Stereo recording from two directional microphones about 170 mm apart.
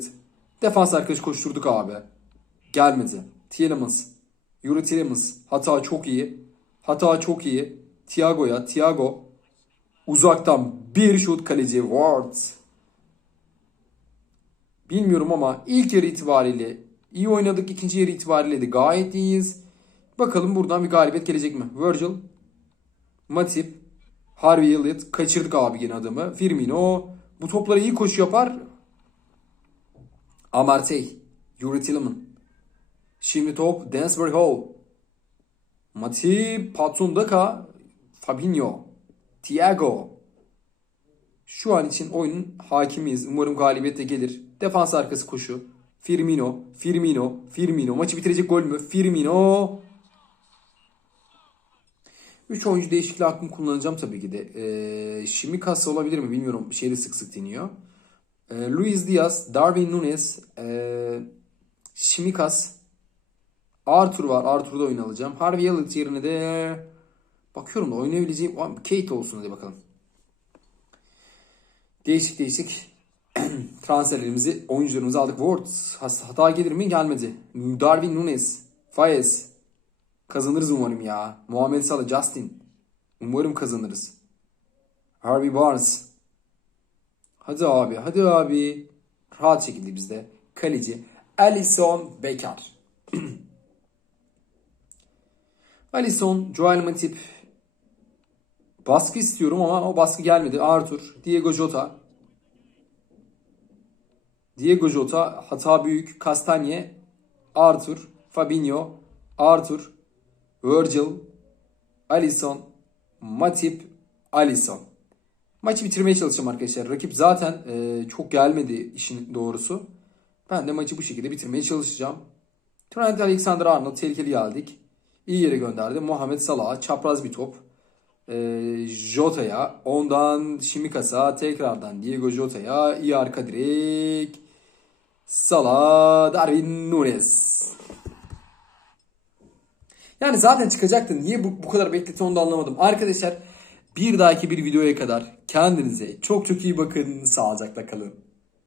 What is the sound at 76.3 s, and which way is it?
Speech, 15° right (ahead or behind).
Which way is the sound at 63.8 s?
10° right (ahead or behind).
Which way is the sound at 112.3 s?
25° right (ahead or behind).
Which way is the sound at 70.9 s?
15° right (ahead or behind).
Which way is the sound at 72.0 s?
10° right (ahead or behind).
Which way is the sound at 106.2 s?
10° right (ahead or behind).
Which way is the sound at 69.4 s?
10° right (ahead or behind).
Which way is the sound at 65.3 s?
10° right (ahead or behind).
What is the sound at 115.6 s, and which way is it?
Speech, 10° right (ahead or behind).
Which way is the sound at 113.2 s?
10° right (ahead or behind).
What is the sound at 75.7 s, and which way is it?
Speech, 25° right (ahead or behind).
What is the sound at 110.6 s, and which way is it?
A man's voice, 10° right (ahead or behind).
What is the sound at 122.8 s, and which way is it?
A man's voice, 10° right (ahead or behind).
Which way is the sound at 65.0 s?
25° right (ahead or behind).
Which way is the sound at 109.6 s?
20° right (ahead or behind).